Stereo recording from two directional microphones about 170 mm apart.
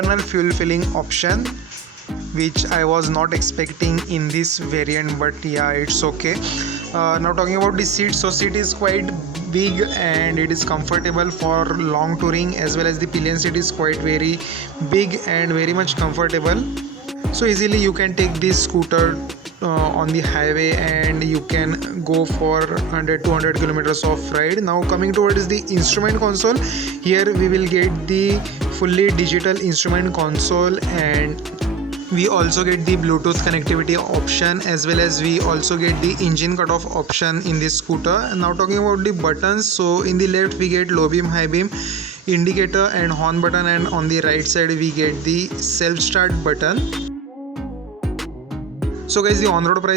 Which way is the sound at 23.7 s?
40° right (ahead or behind).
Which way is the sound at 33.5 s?
40° right (ahead or behind).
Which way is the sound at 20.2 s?
40° right (ahead or behind).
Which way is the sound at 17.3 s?
40° right (ahead or behind).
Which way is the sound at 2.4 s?
40° right (ahead or behind).